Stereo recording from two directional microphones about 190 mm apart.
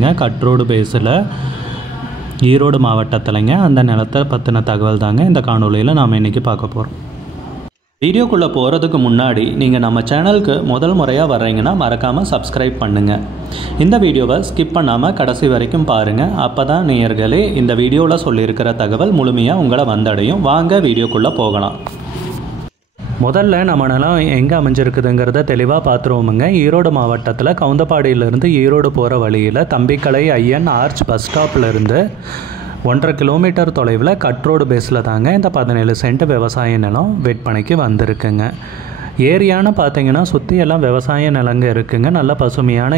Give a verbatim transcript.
Cut road பேஸில் ஈரோடு மாவட்டத்திலங்க அந்த நிலத்தை பற்றின தகவல் தாங்க இந்த காணொலியில் நாம் இன்றைக்கி பார்க்க போகிறோம். வீடியோக்குள்ளே போகிறதுக்கு முன்னாடி நீங்கள் நம்ம சேனலுக்கு முதல் முறையாக வர்றீங்கன்னா மறக்காமல் சப்ஸ்கிரைப் பண்ணுங்கள். இந்த வீடியோவை ஸ்கிப் பண்ணாமல் கடைசி வரைக்கும் பாருங்கள். அப்போ தான் நேயர்களே இந்த வீடியோவில் சொல்லியிருக்கிற தகவல் முழுமையாக உங்களை வந்தடையும். வாங்க வீடியோக்குள்ளே போகலாம். முதல்ல நம்ம நிலம் எங்கே அமைஞ்சிருக்குதுங்கிறத தெளிவாக பார்த்துருவோமுங்க. ஈரோடு மாவட்டத்தில் கவுந்தப்பாடியிலேருந்து ஈரோடு போகிற வழியில் தம்பிக்கலை ஐயன் ஆர்ச் பஸ் ஸ்டாப்லேருந்து ஒன்றரை கிலோமீட்டர் தொலைவில் கட் ரோடு பேஸில் தாங்க இந்த பதினேழு சென்ட் விவசாய நிலம் விற்பனைக்கு வந்திருக்குங்க. ஏரியான்னு பார்த்தீங்கன்னா சுற்றி எல்லாம் விவசாய நிலங்க இருக்குங்க. நல்ல பசுமையான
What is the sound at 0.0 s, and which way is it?
Speech, 25° right (ahead or behind).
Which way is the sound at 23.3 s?
50° right (ahead or behind).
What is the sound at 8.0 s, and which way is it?
Speech, 35° right (ahead or behind).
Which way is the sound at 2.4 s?
25° right (ahead or behind).